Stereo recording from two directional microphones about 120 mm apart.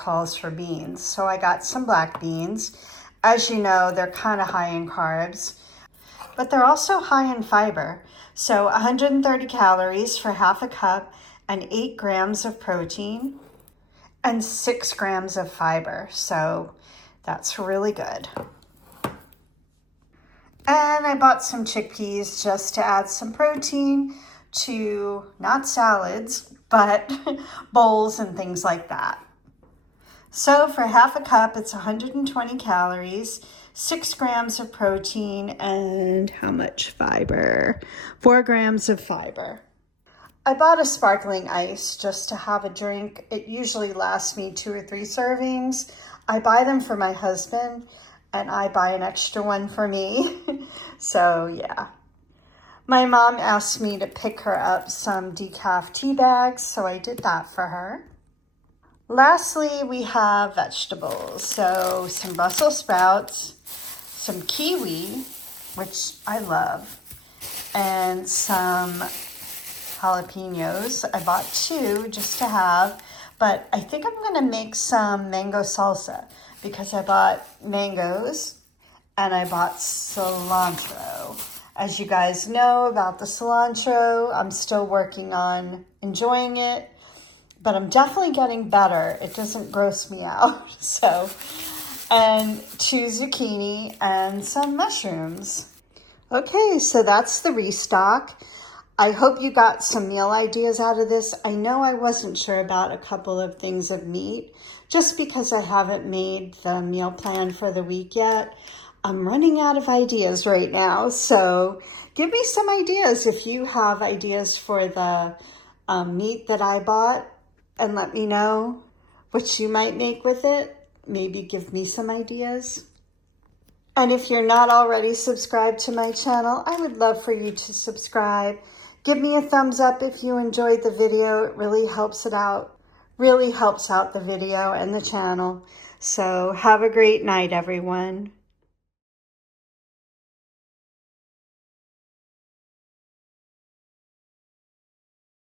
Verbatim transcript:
calls for beans. So I got some black beans. As you know, they're kind of high in carbs, but they're also high in fiber. So one hundred thirty calories for half a cup and eight grams of protein and six grams of fiber. So that's really good. And I bought some chickpeas just to add some protein to not salads, but bowls and things like that. So for half a cup, it's one hundred twenty calories, six grams of protein, and how much fiber? Four grams of fiber. I bought a sparkling ice just to have a drink. It usually lasts me two or three servings. I buy them for my husband, and I buy an extra one for me. So yeah. My mom asked me to pick her up some decaf tea bags, so I did that for her. Lastly, we have vegetables. So some Brussels sprouts, some kiwi, which I love, and some jalapenos. I bought two just to have, but I think I'm gonna make some mango salsa because I bought mangoes and I bought cilantro. As you guys know about the cilantro, I'm still working on enjoying it, but I'm definitely getting better. It doesn't gross me out. So, and two zucchini and some mushrooms. Okay, so that's the restock. I hope you got some meal ideas out of this. I know I wasn't sure about a couple of things of meat just because I haven't made the meal plan for the week yet. I'm running out of ideas right now, so give me some ideas if you have ideas for the um, meat that I bought, and let me know what you might make with it. Maybe give me some ideas. And if you're not already subscribed to my channel, I would love for you to subscribe. Give me a thumbs up if you enjoyed the video. It really helps it out, really helps out the video and the channel. So have a great night, everyone.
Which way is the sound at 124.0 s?
35° left (ahead or behind).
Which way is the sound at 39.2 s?
45° left (ahead or behind).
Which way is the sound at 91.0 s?
40° left (ahead or behind).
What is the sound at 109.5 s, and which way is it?
A woman's voice, 55° left (ahead or behind).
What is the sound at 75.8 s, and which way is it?
Speech, 20° left (ahead or behind).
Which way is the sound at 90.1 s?
30° left (ahead or behind).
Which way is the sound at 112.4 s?
35° left (ahead or behind).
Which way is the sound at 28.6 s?
35° left (ahead or behind).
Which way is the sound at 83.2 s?
30° left (ahead or behind).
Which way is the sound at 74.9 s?
35° left (ahead or behind).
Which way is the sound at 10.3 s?
30° left (ahead or behind).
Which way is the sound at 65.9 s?
40° left (ahead or behind).